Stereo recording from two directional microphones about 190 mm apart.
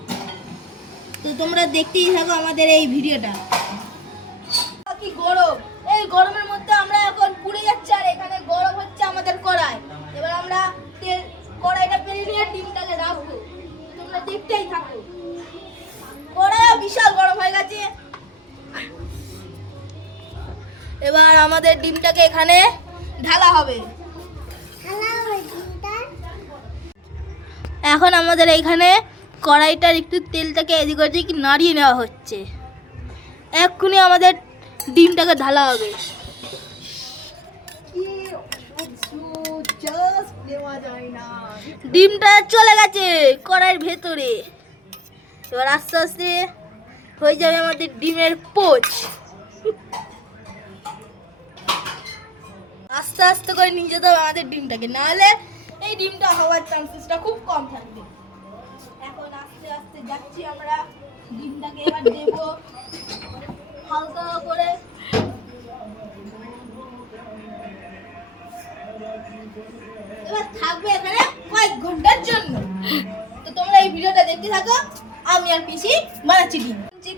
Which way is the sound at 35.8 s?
60° right (ahead or behind).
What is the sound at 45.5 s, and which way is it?
Speech, 15° right (ahead or behind).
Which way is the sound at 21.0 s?
60° right (ahead or behind).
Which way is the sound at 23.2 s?
40° right (ahead or behind).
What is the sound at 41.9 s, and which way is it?
A woman's voice, 5° right (ahead or behind).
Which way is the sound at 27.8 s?
Centre (ahead or behind).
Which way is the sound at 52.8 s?
45° right (ahead or behind).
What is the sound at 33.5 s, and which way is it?
A woman's voice, 5° left (ahead or behind).